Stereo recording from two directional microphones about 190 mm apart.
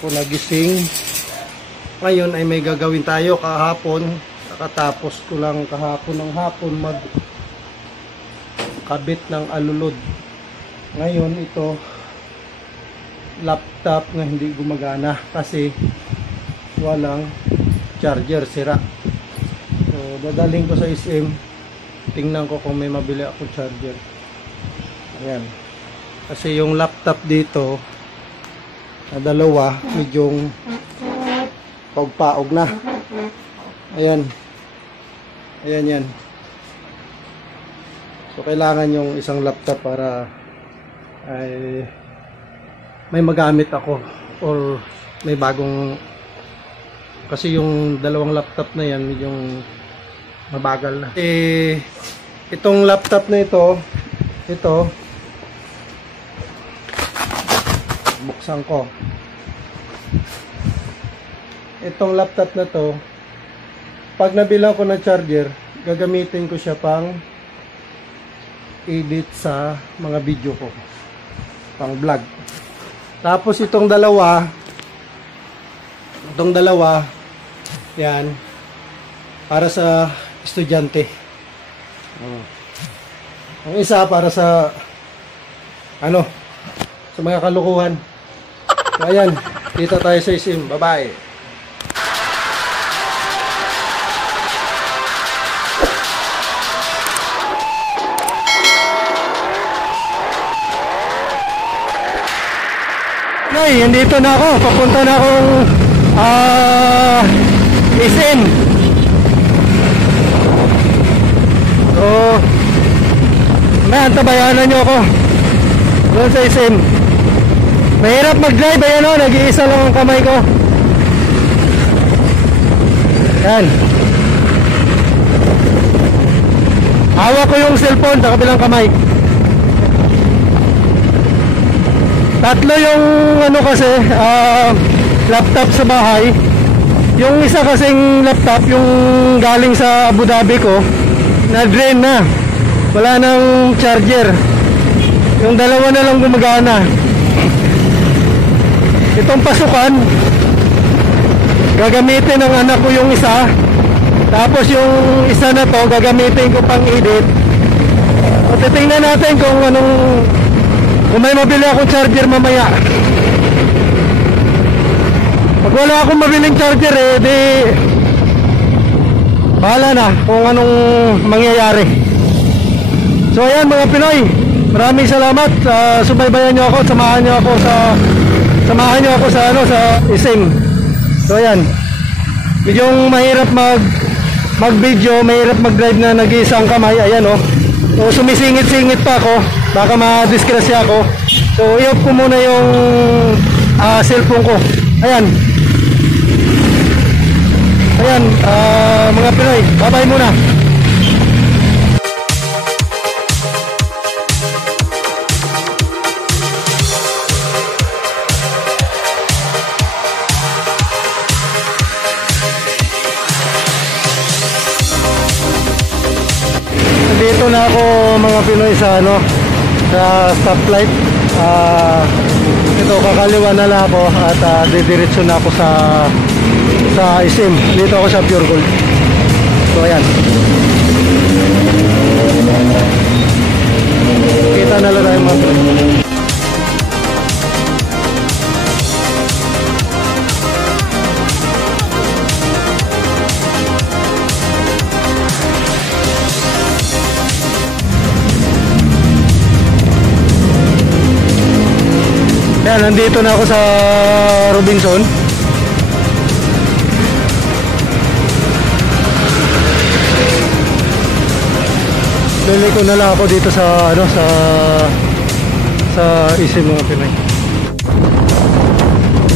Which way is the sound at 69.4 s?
5° right (ahead or behind).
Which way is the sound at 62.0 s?
15° right (ahead or behind).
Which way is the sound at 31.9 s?
20° left (ahead or behind).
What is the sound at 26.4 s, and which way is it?
A man's voice, 5° left (ahead or behind).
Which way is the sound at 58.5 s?
20° right (ahead or behind).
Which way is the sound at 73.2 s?
10° left (ahead or behind).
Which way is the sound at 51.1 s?
5° right (ahead or behind).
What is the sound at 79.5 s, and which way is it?
Speech, 25° left (ahead or behind).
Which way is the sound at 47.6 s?
15° left (ahead or behind).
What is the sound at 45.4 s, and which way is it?
Speech, 10° left (ahead or behind).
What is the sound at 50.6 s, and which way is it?
Speech, 10° left (ahead or behind).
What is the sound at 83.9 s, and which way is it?
Speech, 20° left (ahead or behind).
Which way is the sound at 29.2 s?
20° left (ahead or behind).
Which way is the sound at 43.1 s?
Centre (ahead or behind).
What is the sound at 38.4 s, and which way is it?
A man's voice, 25° left (ahead or behind).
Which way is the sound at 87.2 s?
Centre (ahead or behind).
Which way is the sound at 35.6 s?
40° left (ahead or behind).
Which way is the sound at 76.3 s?
20° left (ahead or behind).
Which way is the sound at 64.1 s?
10° right (ahead or behind).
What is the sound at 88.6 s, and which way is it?
Fowl, centre (ahead or behind).